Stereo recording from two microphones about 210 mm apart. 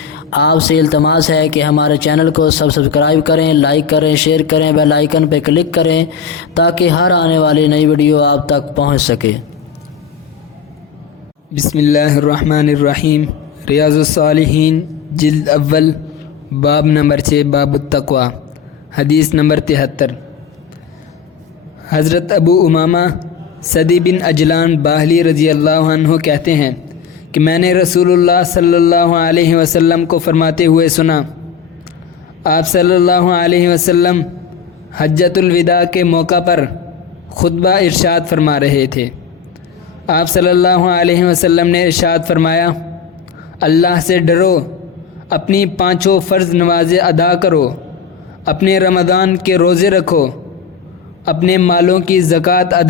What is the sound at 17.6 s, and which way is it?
Speech, 50° left (ahead or behind).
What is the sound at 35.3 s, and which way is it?
A man's voice, 45° left (ahead or behind).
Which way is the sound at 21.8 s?
45° left (ahead or behind).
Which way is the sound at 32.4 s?
45° left (ahead or behind).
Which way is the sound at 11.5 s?
40° left (ahead or behind).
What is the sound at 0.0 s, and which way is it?
Speech, 55° left (ahead or behind).